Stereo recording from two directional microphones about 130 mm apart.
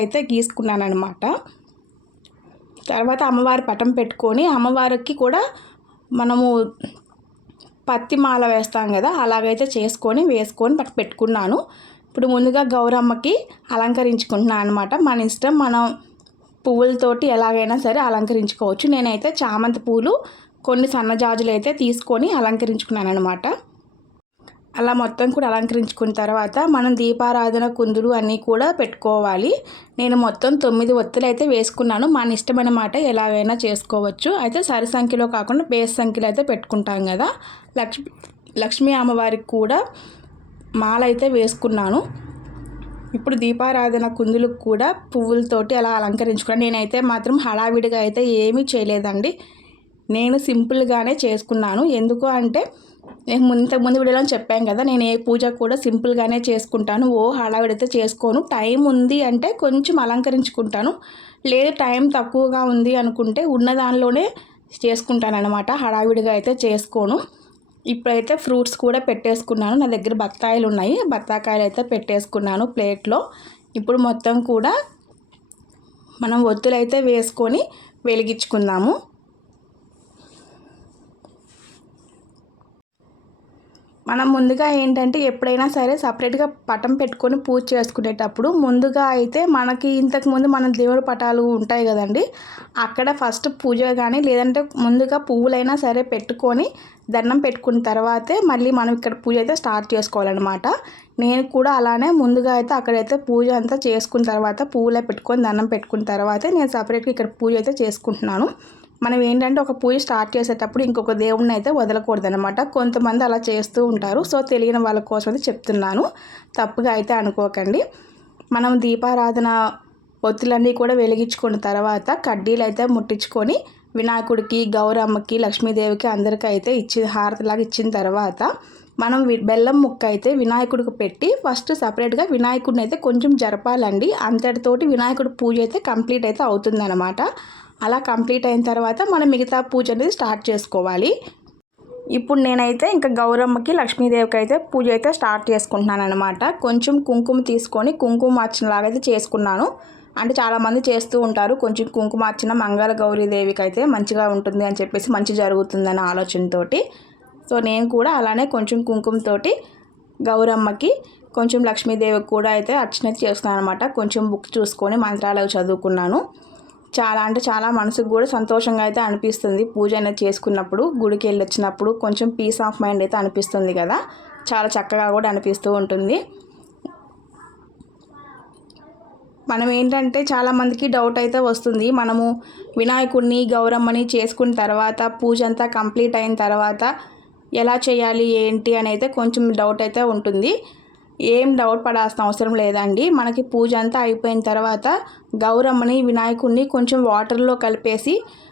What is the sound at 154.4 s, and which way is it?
A woman's voice, 30° left (ahead or behind).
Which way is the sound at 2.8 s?
50° left (ahead or behind).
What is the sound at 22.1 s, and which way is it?
Speech, 40° left (ahead or behind).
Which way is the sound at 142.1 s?
15° left (ahead or behind).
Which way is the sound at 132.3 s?
35° left (ahead or behind).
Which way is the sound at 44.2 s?
45° left (ahead or behind).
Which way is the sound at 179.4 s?
30° left (ahead or behind).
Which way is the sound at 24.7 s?
35° left (ahead or behind).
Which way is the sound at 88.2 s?
25° left (ahead or behind).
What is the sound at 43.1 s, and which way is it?
Speech, 45° left (ahead or behind).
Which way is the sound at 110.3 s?
25° left (ahead or behind).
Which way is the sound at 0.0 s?
55° left (ahead or behind).